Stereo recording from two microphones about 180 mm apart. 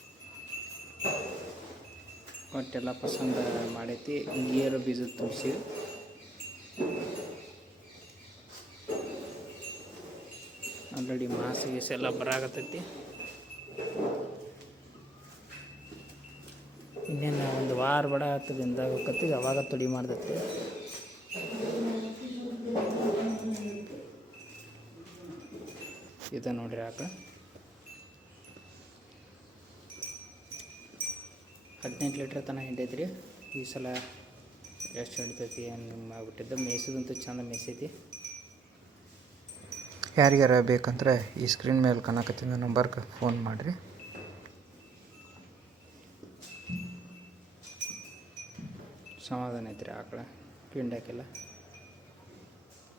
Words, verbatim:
ಹೊಟ್ಟೆಲ್ಲ ಪಸಂದ ಮಾಡೈತಿ. ಗೇರು ಬೀಜ ತುಂಬಿಸಿ ಆಲ್ರೆಡಿ ಮಾಸ ಗೀಸ ಎಲ್ಲ ಬರಾಗತ್ತೈತಿ. ಇನ್ನೇನು ಒಂದು ವಾರ ಬಡ ಹತ್ತದಿಂದ ಹೋಗತ್ತಿ, ಅವಾಗ ತೊಡಿ ಮಾಡ್ದೈತಿ. ಇದು ನೋಡ್ರಿ ಆಕಳ ಹದಿನೆಂಟು ಲೀಟ್ರ್ ತನಕ ಹಿಂಡೈತ್ರಿ. ಈ ಸಲ ಎಷ್ಟು ಹಿಡಿತೈತಿ ಏನು ಆಗ್ಬಿಟ್ಟಿದ್ದ. ಮೇಯ್ಸೋದಂತೂ ಚಂದ ಮೇಯ್ಸೈತಿ. ಯಾರಿಗಾರ ಬೇಕಂದ್ರೆ ಈ ಸ್ಕ್ರೀನ್ ಮೇಲೆ ಕಾಣಕತ್ತಿದ್ದ ನಂಬರ್ಗೆ ಫೋನ್ ಮಾಡಿರಿ. ಸಮಾಧಾನ ಐತ್ರಿ ಆಕಳ ಕಿಂಡಾಕಿಲ್ಲ.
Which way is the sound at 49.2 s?
Centre (ahead or behind).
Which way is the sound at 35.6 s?
5° right (ahead or behind).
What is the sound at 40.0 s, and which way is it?
Speech, 20° right (ahead or behind).